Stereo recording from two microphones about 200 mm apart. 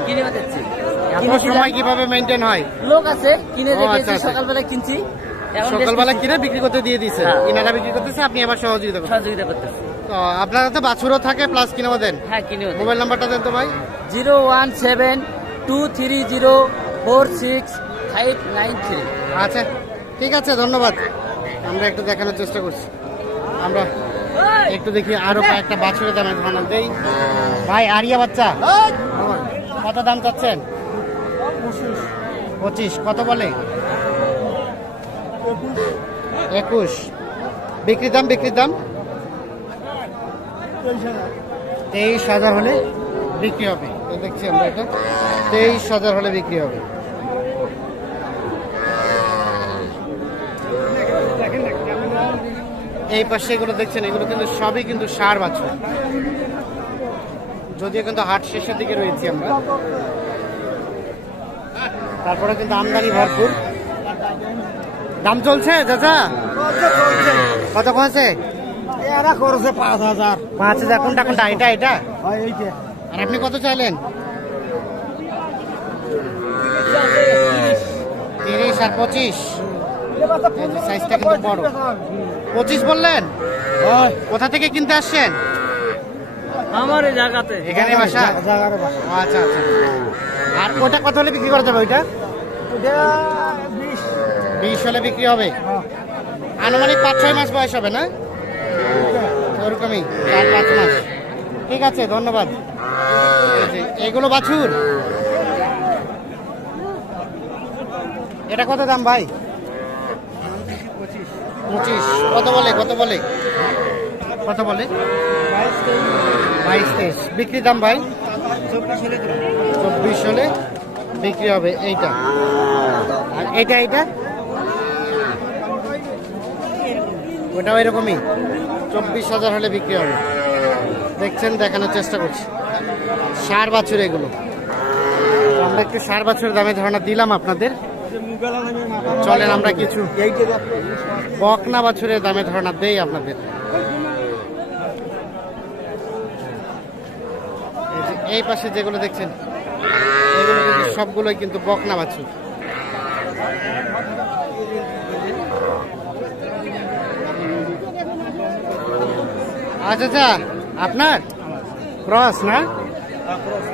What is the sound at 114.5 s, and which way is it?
Speech, centre (ahead or behind).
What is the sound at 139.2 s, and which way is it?
Speech, centre (ahead or behind).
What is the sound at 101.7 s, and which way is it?
Speech, 10° left (ahead or behind).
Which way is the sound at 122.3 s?
20° right (ahead or behind).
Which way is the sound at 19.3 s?
5° left (ahead or behind).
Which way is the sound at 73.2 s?
Centre (ahead or behind).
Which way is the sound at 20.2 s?
15° left (ahead or behind).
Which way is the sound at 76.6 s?
55° left (ahead or behind).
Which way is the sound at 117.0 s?
5° right (ahead or behind).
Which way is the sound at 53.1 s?
Centre (ahead or behind).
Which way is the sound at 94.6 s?
5° left (ahead or behind).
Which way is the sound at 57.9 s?
Centre (ahead or behind).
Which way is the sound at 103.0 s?
20° left (ahead or behind).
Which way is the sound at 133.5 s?
Centre (ahead or behind).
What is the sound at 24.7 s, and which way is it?
A woman's voice, 5° right (ahead or behind).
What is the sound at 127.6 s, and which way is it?
Speech, centre (ahead or behind).